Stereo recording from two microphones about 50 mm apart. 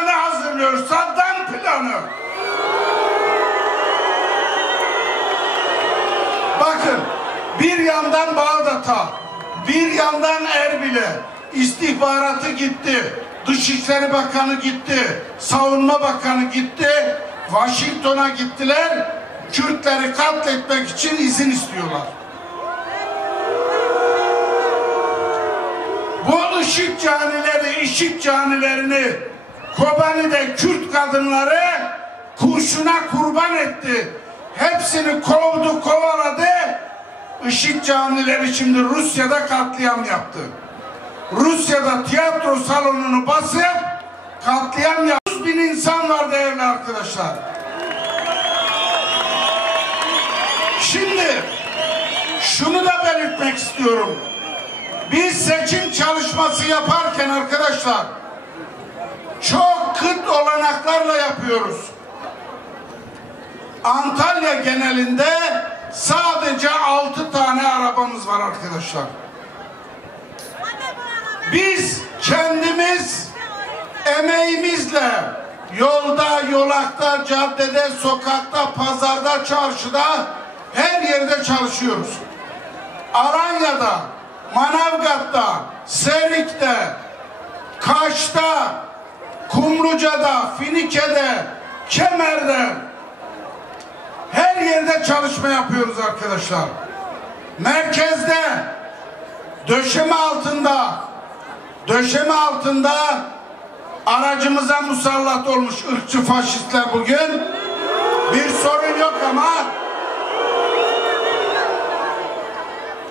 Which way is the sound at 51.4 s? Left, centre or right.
Right.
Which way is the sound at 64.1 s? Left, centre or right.
Centre.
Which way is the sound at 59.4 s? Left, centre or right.
Centre.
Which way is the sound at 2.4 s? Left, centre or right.
Right.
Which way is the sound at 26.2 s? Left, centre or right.
Centre.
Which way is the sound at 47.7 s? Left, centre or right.
Right.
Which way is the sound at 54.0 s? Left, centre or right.
Right.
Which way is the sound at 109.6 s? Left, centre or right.
Right.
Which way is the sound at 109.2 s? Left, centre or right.
Right.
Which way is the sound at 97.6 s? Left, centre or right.
Centre.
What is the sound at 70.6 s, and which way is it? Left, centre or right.
Chatter, right.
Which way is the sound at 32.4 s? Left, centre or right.
Centre.